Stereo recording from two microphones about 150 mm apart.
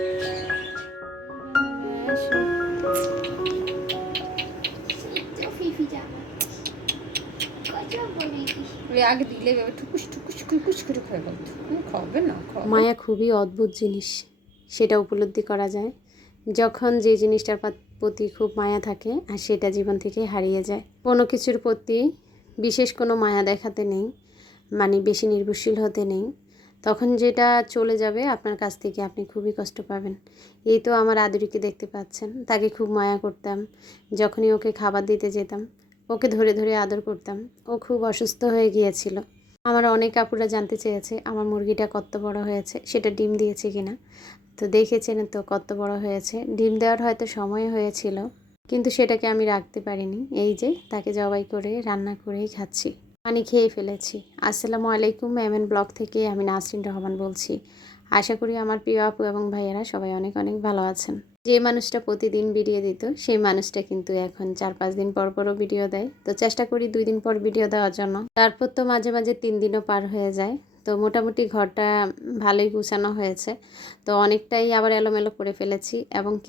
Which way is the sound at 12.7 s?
35° left (ahead or behind).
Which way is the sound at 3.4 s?
90° right.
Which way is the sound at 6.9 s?
90° right.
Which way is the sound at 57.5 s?
25° left (ahead or behind).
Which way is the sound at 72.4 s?
35° left (ahead or behind).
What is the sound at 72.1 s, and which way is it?
A woman's voice, 20° left (ahead or behind).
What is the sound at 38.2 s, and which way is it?
A woman's voice, 25° left (ahead or behind).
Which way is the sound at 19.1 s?
25° left (ahead or behind).